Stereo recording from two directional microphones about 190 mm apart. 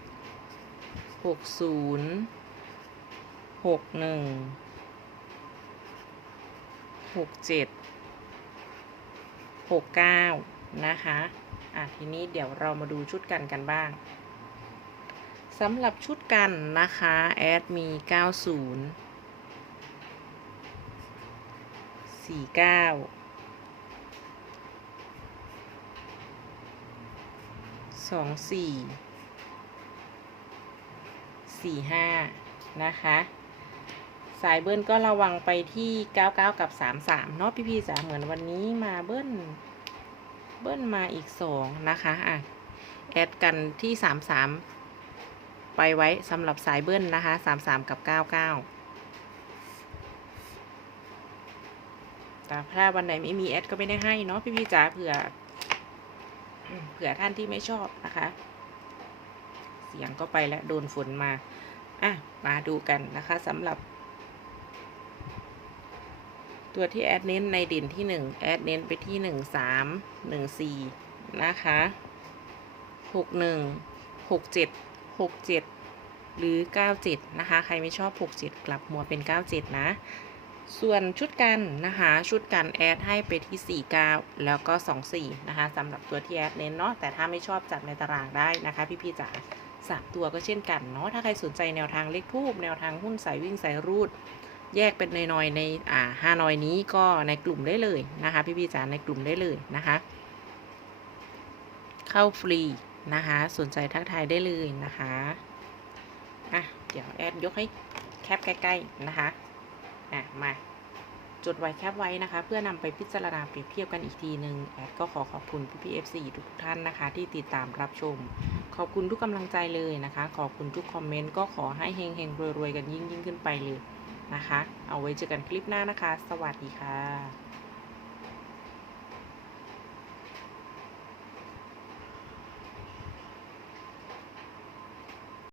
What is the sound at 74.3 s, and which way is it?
Speech, 45° right (ahead or behind).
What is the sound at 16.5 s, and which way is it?
Speech, 55° right (ahead or behind).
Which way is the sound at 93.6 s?
40° right (ahead or behind).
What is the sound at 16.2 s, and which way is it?
Speech, 45° right (ahead or behind).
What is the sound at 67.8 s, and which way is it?
Speech, 45° right (ahead or behind).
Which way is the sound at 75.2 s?
30° right (ahead or behind).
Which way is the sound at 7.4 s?
45° right (ahead or behind).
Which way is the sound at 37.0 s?
40° right (ahead or behind).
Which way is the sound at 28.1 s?
55° right (ahead or behind).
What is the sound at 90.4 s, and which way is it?
A woman's voice, 25° right (ahead or behind).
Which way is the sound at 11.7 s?
20° right (ahead or behind).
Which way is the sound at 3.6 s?
35° right (ahead or behind).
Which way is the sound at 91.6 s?
35° right (ahead or behind).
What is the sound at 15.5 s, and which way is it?
Speech, 30° right (ahead or behind).